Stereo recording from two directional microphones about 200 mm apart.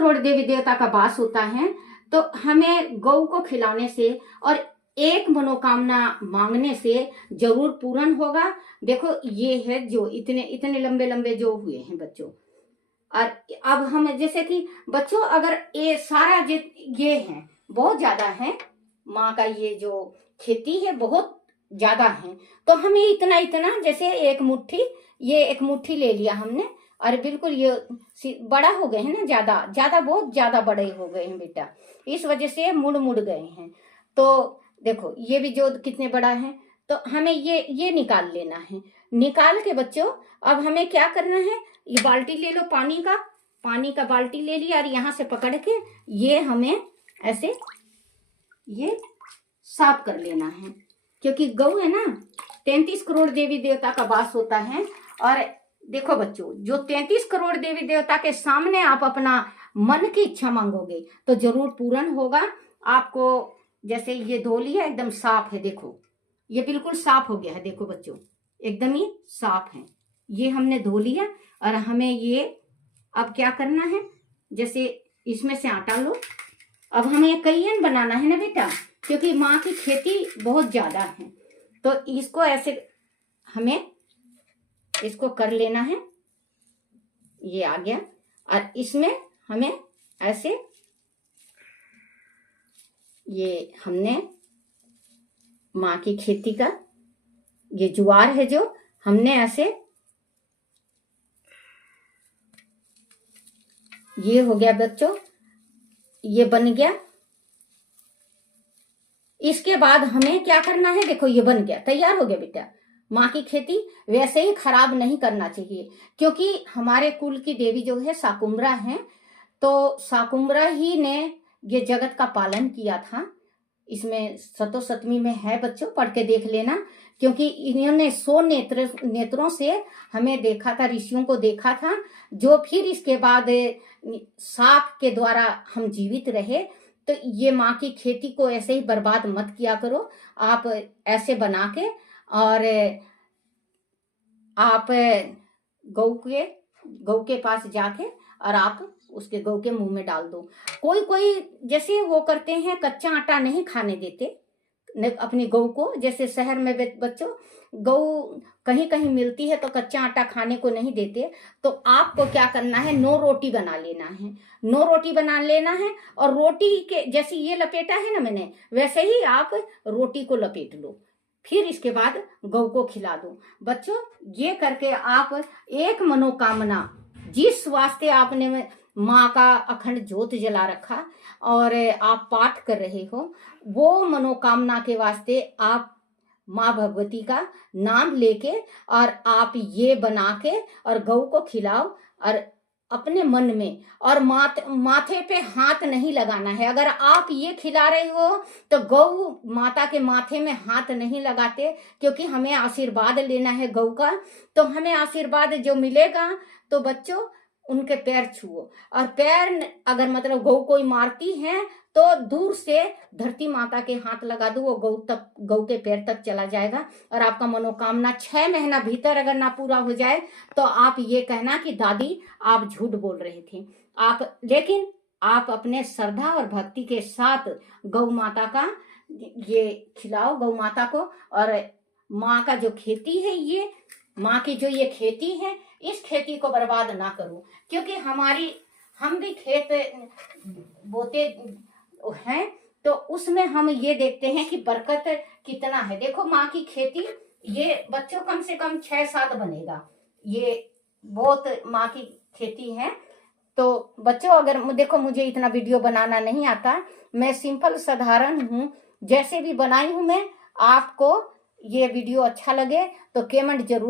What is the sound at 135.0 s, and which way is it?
Speech, 25° right (ahead or behind).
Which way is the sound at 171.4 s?
35° right (ahead or behind).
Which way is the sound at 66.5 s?
35° right (ahead or behind).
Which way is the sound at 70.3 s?
40° right (ahead or behind).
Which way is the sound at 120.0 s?
20° right (ahead or behind).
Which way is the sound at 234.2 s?
30° right (ahead or behind).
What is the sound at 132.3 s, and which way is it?
Speech, 25° right (ahead or behind).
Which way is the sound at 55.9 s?
5° right (ahead or behind).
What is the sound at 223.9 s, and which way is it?
Speech, 30° right (ahead or behind).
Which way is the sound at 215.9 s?
25° right (ahead or behind).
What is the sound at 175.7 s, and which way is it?
A woman's voice, 25° right (ahead or behind).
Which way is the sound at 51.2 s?
30° right (ahead or behind).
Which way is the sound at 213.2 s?
25° right (ahead or behind).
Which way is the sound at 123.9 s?
20° right (ahead or behind).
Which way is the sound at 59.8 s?
20° right (ahead or behind).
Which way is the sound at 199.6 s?
25° right (ahead or behind).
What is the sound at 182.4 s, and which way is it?
A woman's voice, 25° right (ahead or behind).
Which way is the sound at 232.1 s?
25° right (ahead or behind).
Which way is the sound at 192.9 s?
25° right (ahead or behind).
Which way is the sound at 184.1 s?
25° right (ahead or behind).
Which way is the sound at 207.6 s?
25° right (ahead or behind).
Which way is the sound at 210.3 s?
30° right (ahead or behind).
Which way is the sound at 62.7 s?
10° right (ahead or behind).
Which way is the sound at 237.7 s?
35° right (ahead or behind).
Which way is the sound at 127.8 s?
20° right (ahead or behind).